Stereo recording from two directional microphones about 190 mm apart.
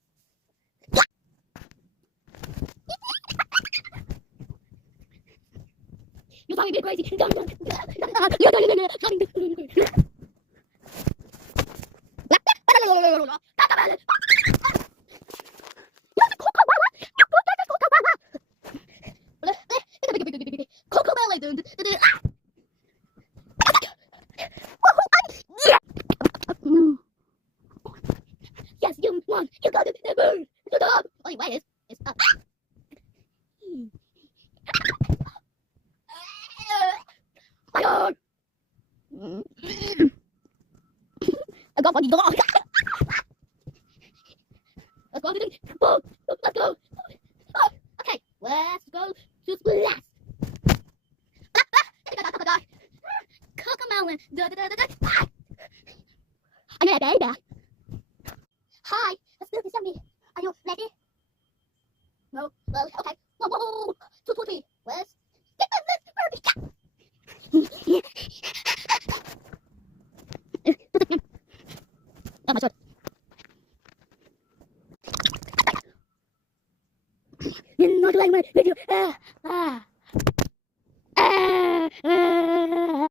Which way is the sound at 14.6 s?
20° right (ahead or behind).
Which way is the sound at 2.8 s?
15° right (ahead or behind).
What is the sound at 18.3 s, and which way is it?
Dog, 10° right (ahead or behind).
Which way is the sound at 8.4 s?
25° right (ahead or behind).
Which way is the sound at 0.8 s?
20° right (ahead or behind).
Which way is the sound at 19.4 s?
20° right (ahead or behind).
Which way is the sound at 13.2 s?
70° right (ahead or behind).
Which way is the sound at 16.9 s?
5° right (ahead or behind).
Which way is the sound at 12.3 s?
40° right (ahead or behind).